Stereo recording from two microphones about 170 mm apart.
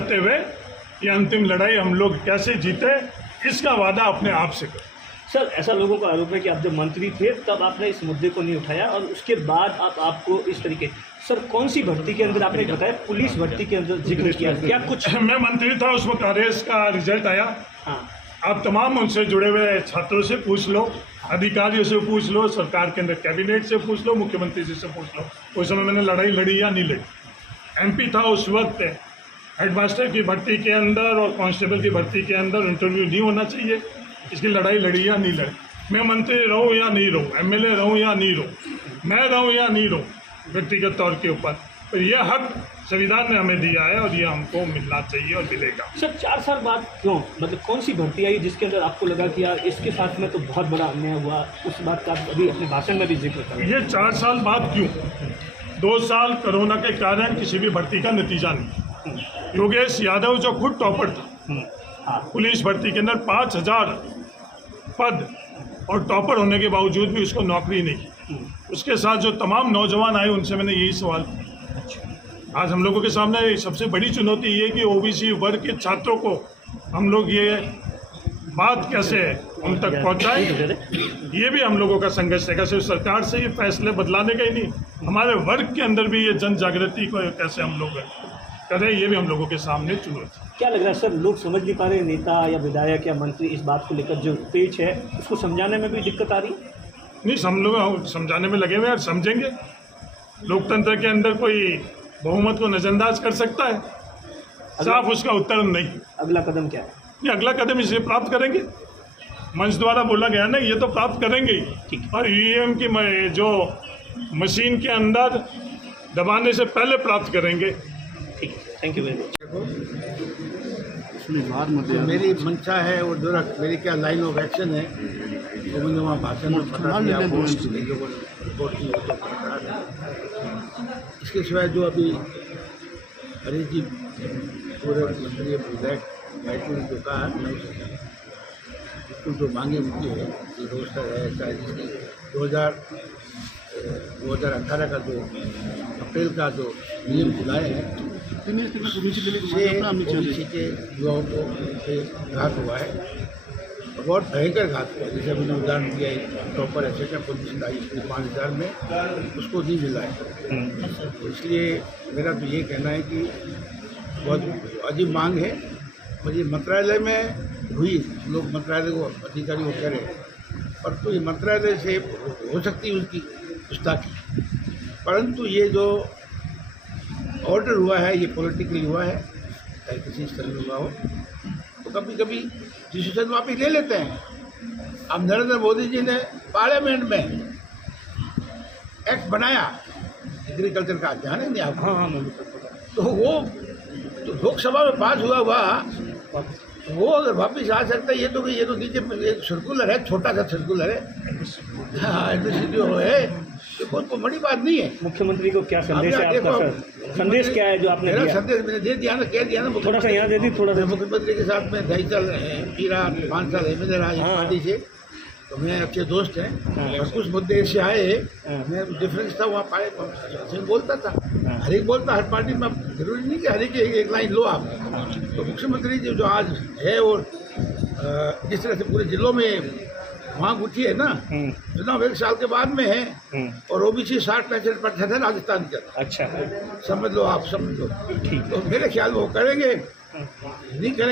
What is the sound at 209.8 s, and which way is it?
A man's voice, 60° right (ahead or behind).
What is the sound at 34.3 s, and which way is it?
A man's voice, 30° right (ahead or behind).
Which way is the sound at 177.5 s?
Centre (ahead or behind).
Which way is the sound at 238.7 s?
Centre (ahead or behind).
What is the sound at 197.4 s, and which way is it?
Speech, centre (ahead or behind).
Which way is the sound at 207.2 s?
55° right (ahead or behind).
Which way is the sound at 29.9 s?
40° right (ahead or behind).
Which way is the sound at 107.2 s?
Centre (ahead or behind).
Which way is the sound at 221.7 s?
5° right (ahead or behind).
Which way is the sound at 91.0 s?
45° right (ahead or behind).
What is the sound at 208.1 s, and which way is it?
Speech, 5° right (ahead or behind).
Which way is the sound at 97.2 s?
5° right (ahead or behind).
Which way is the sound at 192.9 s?
Centre (ahead or behind).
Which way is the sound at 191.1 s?
Centre (ahead or behind).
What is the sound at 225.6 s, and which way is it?
A man's voice, centre (ahead or behind).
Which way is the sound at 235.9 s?
70° right (ahead or behind).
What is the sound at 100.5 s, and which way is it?
A man's voice, 5° right (ahead or behind).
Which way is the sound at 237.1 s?
5° right (ahead or behind).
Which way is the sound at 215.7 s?
5° right (ahead or behind).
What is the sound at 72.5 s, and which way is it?
A man's voice, 5° right (ahead or behind).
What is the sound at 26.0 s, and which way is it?
A man's voice, 25° right (ahead or behind).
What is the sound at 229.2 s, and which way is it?
A man's voice, 5° right (ahead or behind).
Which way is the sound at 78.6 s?
5° right (ahead or behind).